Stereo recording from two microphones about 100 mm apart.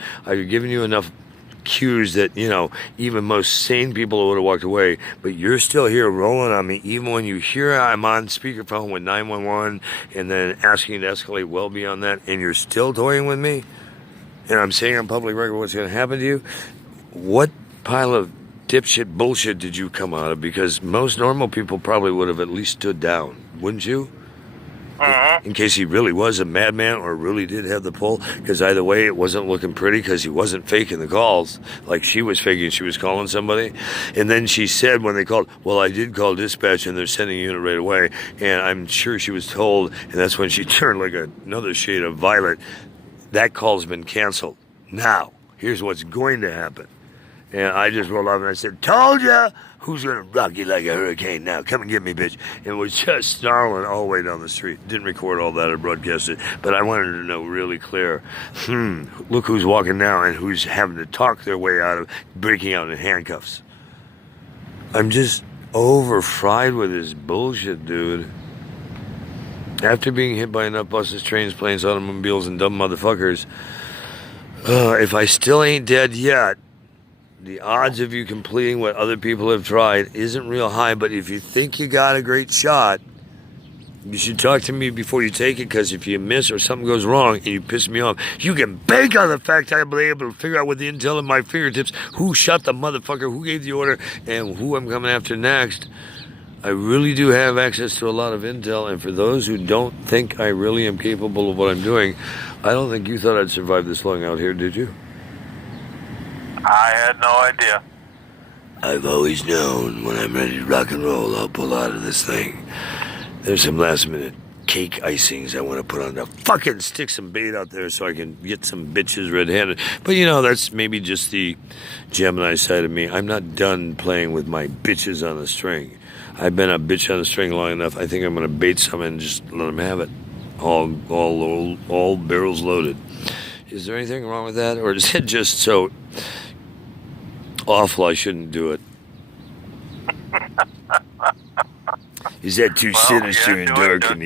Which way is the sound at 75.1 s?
10° right (ahead or behind).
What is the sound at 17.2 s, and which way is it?
Speech, centre (ahead or behind).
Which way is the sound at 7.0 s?
20° left (ahead or behind).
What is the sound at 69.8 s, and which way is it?
Speech, 20° left (ahead or behind).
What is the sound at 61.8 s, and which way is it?
Speech, 5° left (ahead or behind).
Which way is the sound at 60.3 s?
5° left (ahead or behind).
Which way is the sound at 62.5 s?
15° left (ahead or behind).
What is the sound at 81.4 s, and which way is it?
Speech, 50° right (ahead or behind).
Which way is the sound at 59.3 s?
20° left (ahead or behind).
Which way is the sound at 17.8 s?
15° left (ahead or behind).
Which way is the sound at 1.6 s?
5° left (ahead or behind).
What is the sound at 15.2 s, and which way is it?
Speech, 30° right (ahead or behind).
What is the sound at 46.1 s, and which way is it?
Speech, 30° left (ahead or behind).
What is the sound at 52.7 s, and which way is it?
Speech, 20° left (ahead or behind).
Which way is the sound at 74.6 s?
5° left (ahead or behind).